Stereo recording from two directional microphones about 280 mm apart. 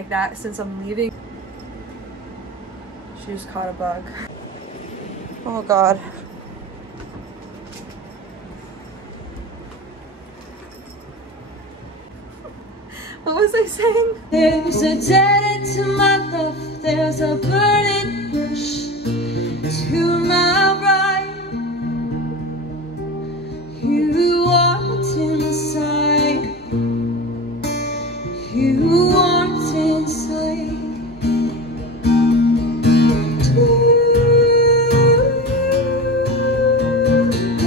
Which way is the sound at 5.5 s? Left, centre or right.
Centre.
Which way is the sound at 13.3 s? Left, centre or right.
Centre.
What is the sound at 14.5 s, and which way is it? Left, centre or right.
Music, left.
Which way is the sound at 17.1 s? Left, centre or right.
Left.